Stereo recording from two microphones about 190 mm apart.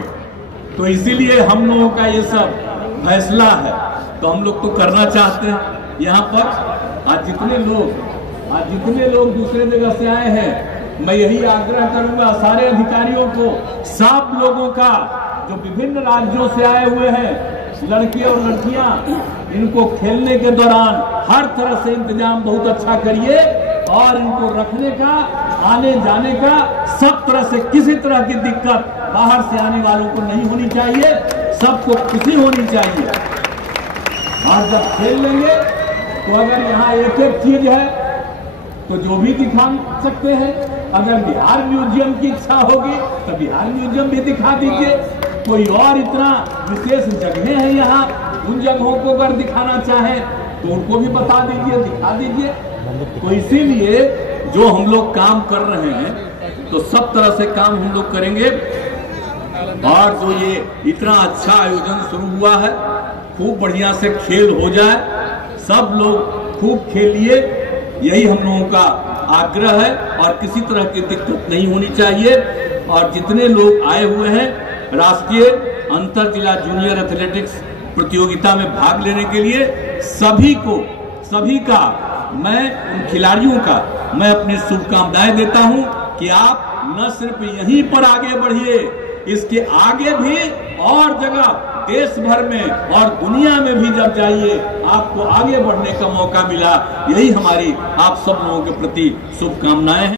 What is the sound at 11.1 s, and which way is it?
A man's voice, 45° right (ahead or behind).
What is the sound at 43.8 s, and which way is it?
A man's voice, 45° right (ahead or behind).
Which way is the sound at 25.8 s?
50° right (ahead or behind).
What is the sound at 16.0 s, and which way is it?
A man's voice, 45° right (ahead or behind).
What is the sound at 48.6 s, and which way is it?
A man's voice, 45° right (ahead or behind).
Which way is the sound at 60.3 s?
40° right (ahead or behind).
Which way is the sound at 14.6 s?
50° right (ahead or behind).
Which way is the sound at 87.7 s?
45° right (ahead or behind).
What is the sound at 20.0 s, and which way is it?
A man's voice, 45° right (ahead or behind).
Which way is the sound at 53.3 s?
45° right (ahead or behind).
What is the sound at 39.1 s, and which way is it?
A man's voice, 45° right (ahead or behind).